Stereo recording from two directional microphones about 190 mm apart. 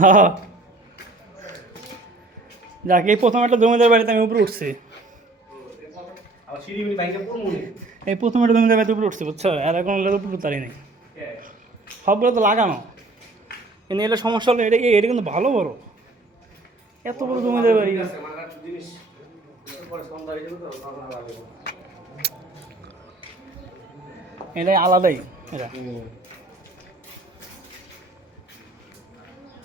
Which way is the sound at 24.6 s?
50° right (ahead or behind).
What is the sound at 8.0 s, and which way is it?
Speech, 40° right (ahead or behind).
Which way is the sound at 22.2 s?
55° right (ahead or behind).